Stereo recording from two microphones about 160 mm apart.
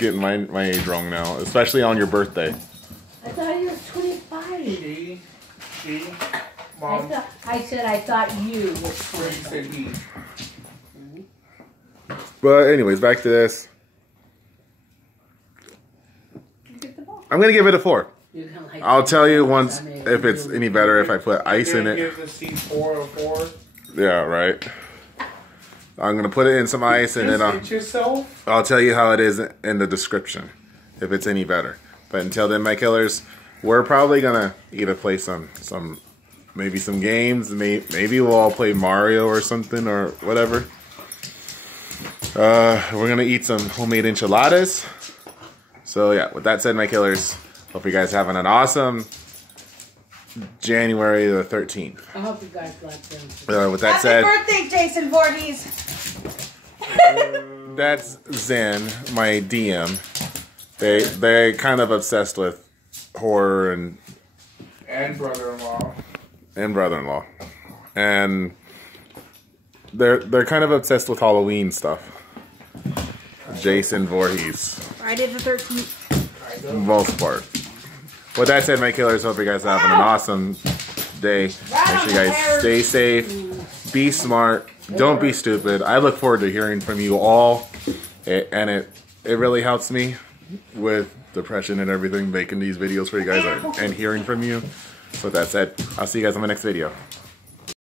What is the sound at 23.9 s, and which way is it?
Speech, 5° right (ahead or behind).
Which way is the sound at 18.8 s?
5° right (ahead or behind).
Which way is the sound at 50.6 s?
5° right (ahead or behind).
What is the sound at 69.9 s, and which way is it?
Speech, 10° right (ahead or behind).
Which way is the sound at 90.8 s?
5° right (ahead or behind).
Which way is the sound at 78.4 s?
10° right (ahead or behind).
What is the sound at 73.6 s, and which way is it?
Speech, 10° right (ahead or behind).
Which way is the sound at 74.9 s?
30° right (ahead or behind).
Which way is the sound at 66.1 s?
5° right (ahead or behind).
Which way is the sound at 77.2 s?
10° right (ahead or behind).